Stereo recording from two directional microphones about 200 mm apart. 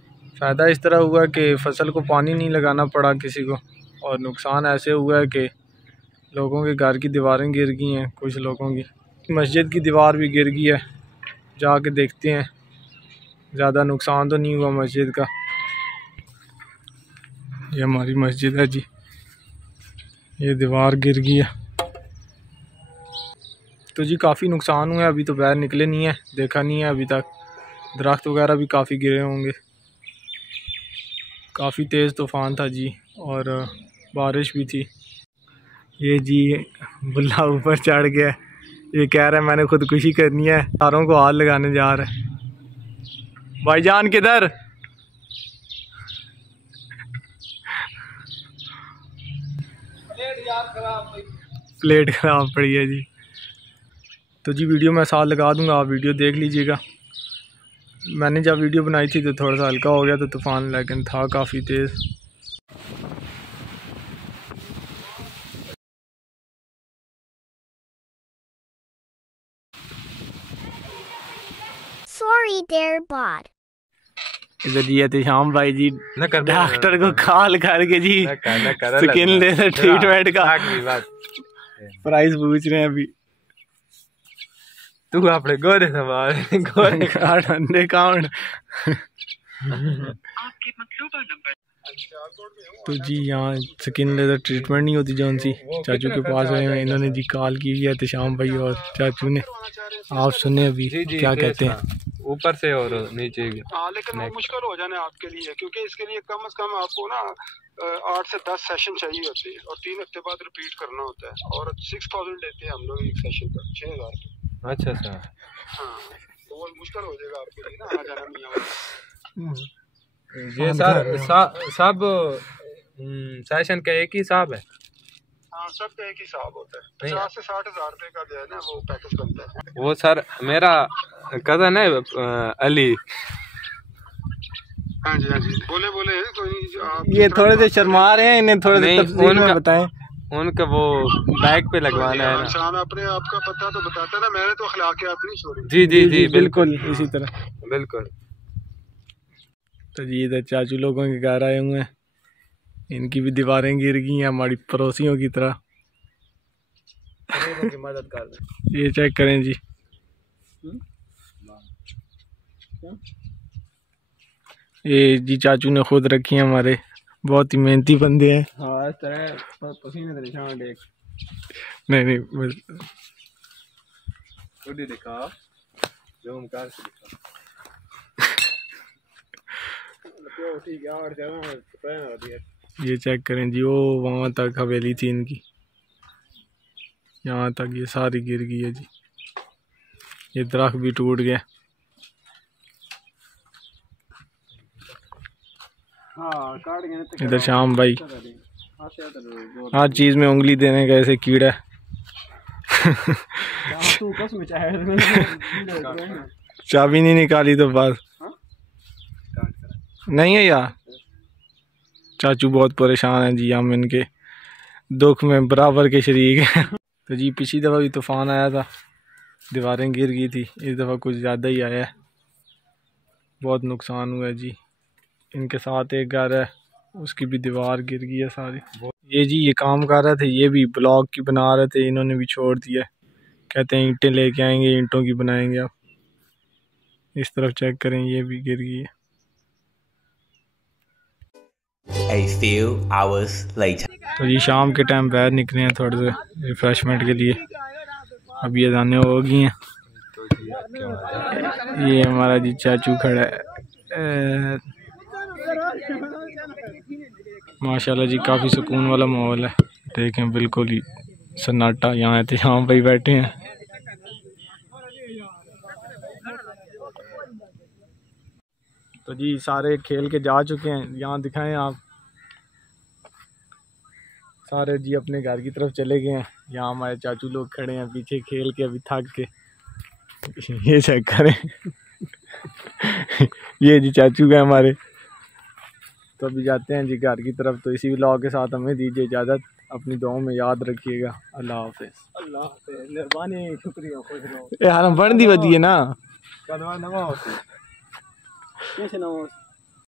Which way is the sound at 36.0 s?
Centre (ahead or behind).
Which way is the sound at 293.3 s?
10° left (ahead or behind).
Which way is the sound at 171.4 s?
Centre (ahead or behind).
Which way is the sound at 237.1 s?
5° right (ahead or behind).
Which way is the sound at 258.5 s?
20° right (ahead or behind).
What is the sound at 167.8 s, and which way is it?
Speech, 40° left (ahead or behind).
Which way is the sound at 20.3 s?
15° left (ahead or behind).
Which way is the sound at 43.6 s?
Centre (ahead or behind).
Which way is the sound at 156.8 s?
5° right (ahead or behind).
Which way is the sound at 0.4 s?
Centre (ahead or behind).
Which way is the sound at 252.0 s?
15° right (ahead or behind).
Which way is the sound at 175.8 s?
10° right (ahead or behind).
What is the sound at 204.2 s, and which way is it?
Speech, 55° left (ahead or behind).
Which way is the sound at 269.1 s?
5° left (ahead or behind).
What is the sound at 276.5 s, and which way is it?
Speech, centre (ahead or behind).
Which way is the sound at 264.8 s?
45° right (ahead or behind).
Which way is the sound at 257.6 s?
Centre (ahead or behind).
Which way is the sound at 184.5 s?
Centre (ahead or behind).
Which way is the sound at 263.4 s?
45° right (ahead or behind).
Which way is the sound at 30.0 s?
60° left (ahead or behind).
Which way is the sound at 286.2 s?
10° left (ahead or behind).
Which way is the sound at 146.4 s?
15° right (ahead or behind).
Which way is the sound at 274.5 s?
50° right (ahead or behind).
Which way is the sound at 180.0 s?
40° right (ahead or behind).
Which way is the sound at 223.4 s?
5° left (ahead or behind).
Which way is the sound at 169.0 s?
55° left (ahead or behind).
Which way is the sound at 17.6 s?
Centre (ahead or behind).